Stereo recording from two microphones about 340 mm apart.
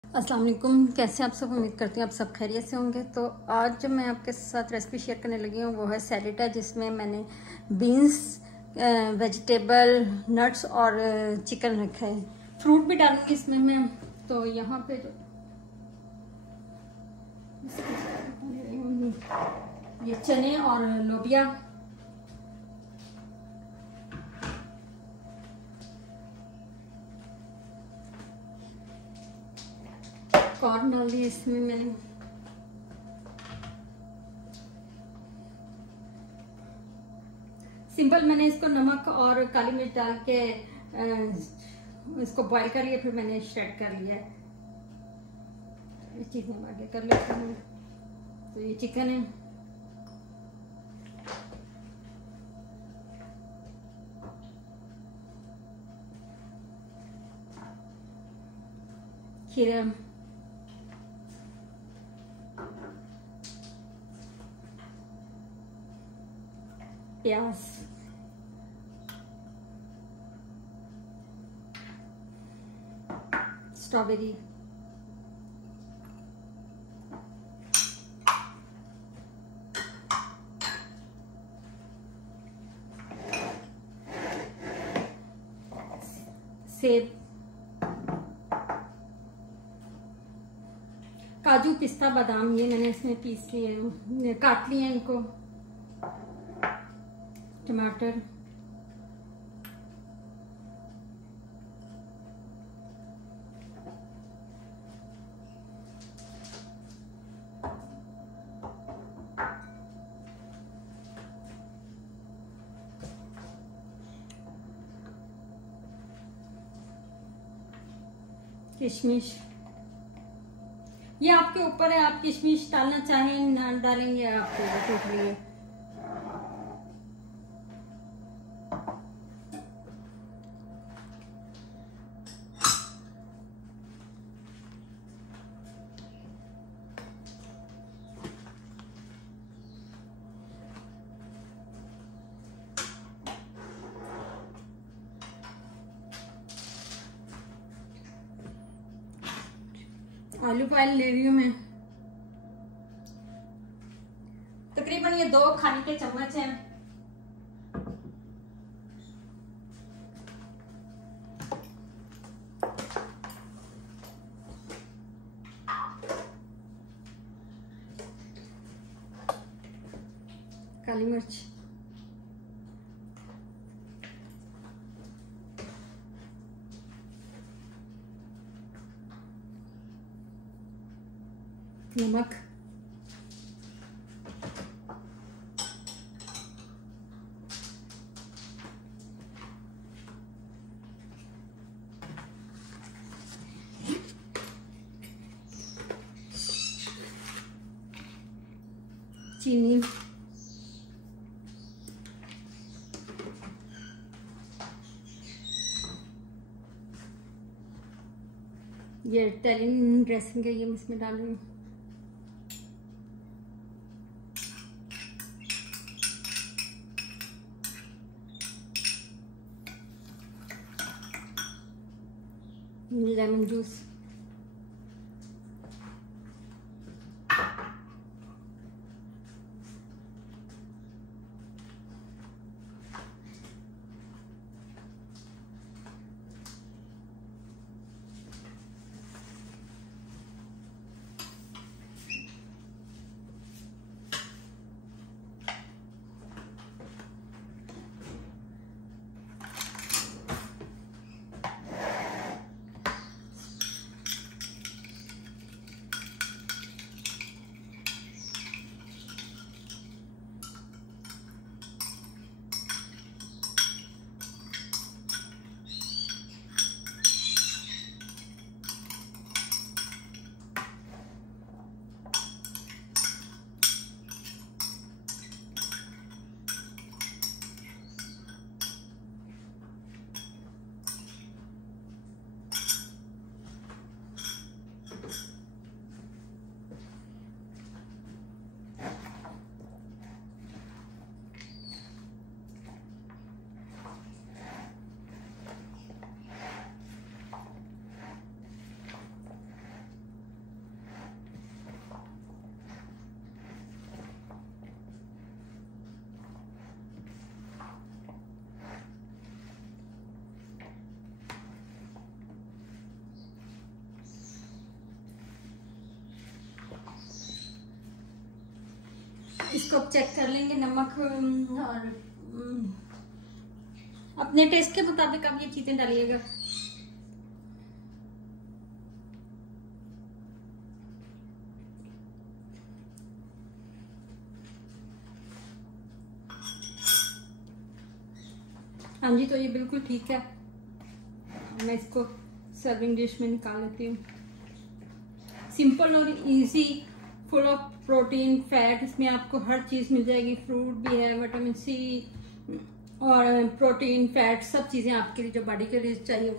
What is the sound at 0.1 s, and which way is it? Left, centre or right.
A woman's voice, centre.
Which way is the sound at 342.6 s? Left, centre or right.
Right.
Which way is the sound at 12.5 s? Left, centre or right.
Centre.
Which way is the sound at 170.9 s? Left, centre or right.
Right.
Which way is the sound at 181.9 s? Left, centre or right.
Right.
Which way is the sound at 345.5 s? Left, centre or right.
Right.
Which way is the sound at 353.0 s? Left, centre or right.
Right.